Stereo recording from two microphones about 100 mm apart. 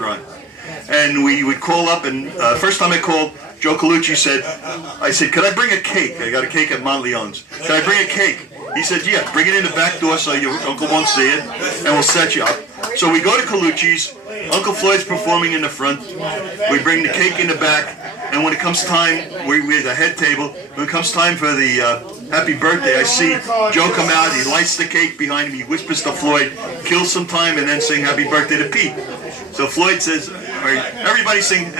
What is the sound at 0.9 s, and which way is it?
Speech, 30° left (ahead or behind).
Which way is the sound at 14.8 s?
30° left (ahead or behind).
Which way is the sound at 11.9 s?
30° left (ahead or behind).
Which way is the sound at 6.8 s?
20° left (ahead or behind).